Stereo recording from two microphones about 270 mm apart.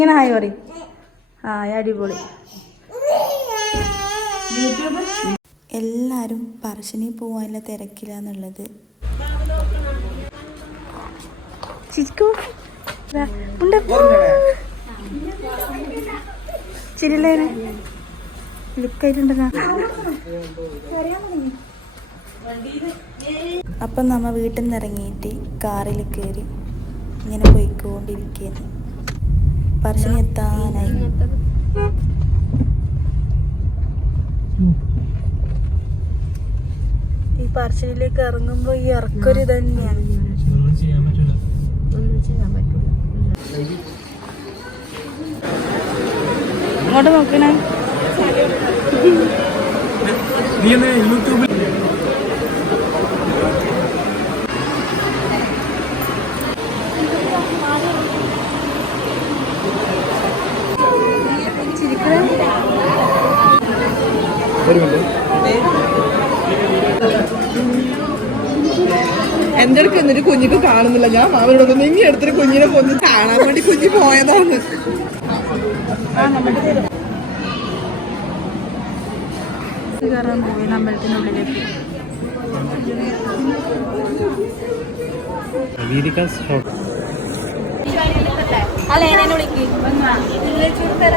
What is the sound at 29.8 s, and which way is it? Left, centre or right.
A woman's voice, centre.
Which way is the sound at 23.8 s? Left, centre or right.
Centre.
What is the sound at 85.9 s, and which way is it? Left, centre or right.
A woman's voice, right.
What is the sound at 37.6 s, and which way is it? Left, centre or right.
Speech, centre.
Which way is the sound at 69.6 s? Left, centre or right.
Right.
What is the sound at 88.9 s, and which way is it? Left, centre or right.
A woman's voice, centre.